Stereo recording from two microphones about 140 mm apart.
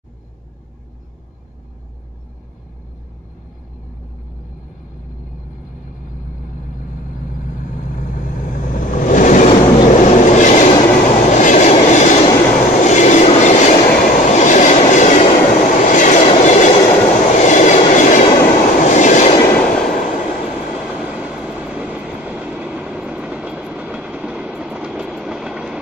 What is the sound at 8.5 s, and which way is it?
Vehicle, 70° left (ahead or behind).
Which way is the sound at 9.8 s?
60° left (ahead or behind).